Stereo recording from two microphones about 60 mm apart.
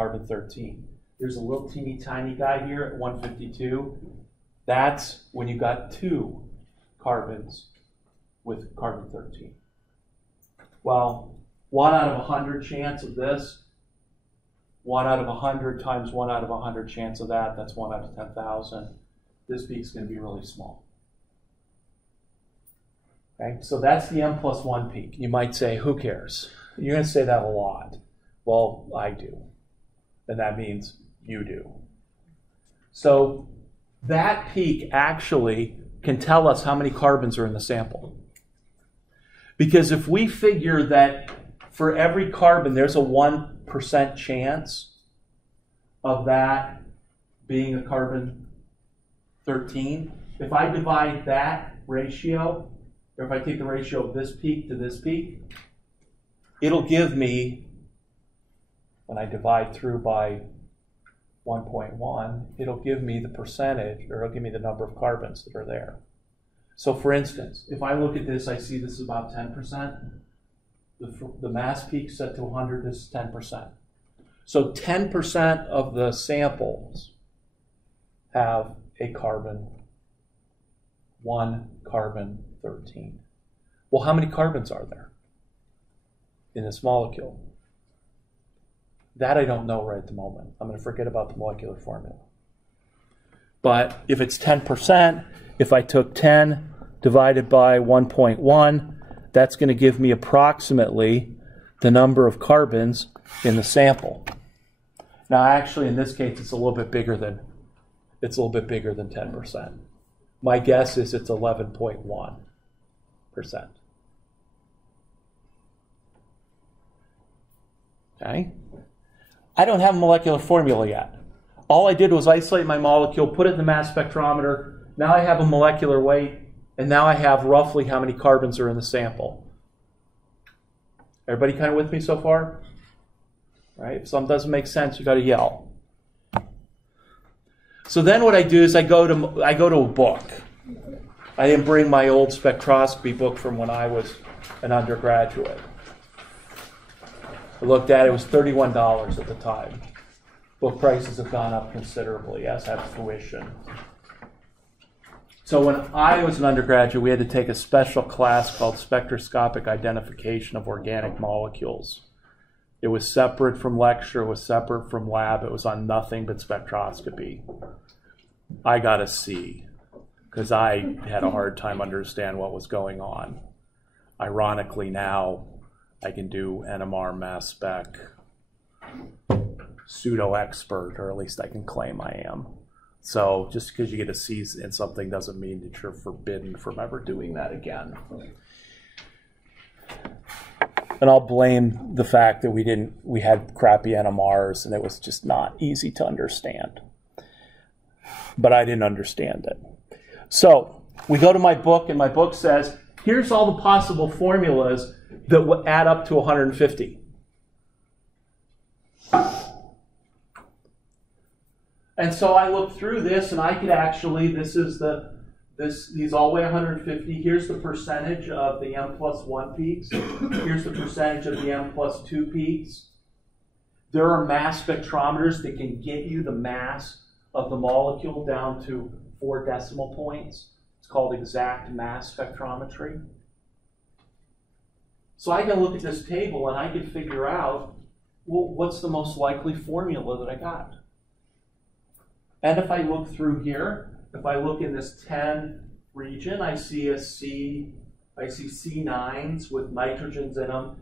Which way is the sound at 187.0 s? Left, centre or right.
Left.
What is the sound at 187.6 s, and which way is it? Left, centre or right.
Speech, left.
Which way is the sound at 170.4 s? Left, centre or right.
Left.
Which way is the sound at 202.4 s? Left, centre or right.
Left.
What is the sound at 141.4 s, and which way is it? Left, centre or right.
Speech, centre.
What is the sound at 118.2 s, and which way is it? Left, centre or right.
Speech, left.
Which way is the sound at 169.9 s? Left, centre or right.
Centre.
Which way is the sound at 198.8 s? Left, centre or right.
Left.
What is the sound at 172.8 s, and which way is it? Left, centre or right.
Speech, centre.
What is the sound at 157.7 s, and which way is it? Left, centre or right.
Speech, left.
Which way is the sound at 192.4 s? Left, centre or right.
Left.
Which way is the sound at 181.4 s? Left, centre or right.
Left.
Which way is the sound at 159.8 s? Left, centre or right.
Left.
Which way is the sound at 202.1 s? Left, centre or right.
Left.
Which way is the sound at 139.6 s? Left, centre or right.
Left.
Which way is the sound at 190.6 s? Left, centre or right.
Right.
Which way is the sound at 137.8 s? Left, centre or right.
Centre.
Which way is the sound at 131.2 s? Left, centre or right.
Centre.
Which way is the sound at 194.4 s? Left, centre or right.
Left.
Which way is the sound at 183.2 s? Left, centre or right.
Left.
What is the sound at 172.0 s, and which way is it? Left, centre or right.
Speech, left.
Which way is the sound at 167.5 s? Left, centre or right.
Centre.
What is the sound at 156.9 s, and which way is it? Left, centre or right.
Speech, left.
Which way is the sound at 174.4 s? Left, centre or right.
Left.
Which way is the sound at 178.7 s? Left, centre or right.
Centre.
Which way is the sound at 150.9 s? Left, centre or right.
Centre.